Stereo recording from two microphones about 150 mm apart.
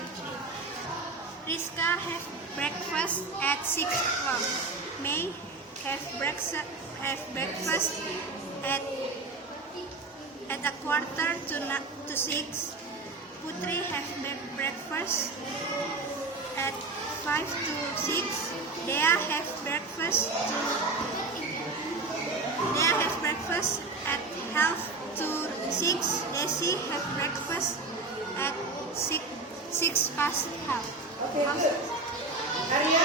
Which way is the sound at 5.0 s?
15° left (ahead or behind).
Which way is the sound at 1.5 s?
15° left (ahead or behind).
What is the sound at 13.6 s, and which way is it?
A woman's voice, 15° left (ahead or behind).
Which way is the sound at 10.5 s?
15° left (ahead or behind).